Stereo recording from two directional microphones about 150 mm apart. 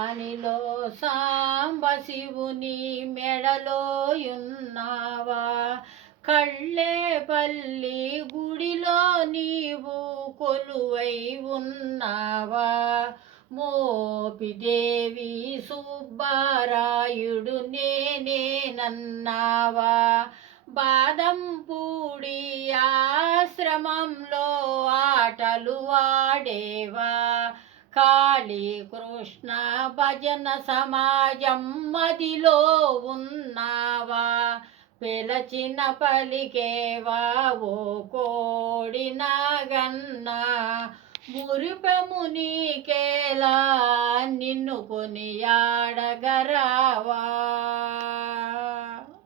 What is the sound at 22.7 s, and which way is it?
Female singing, 50° right (ahead or behind).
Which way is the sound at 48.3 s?
45° right (ahead or behind).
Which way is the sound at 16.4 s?
50° right (ahead or behind).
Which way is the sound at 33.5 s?
45° right (ahead or behind).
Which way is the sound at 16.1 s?
50° right (ahead or behind).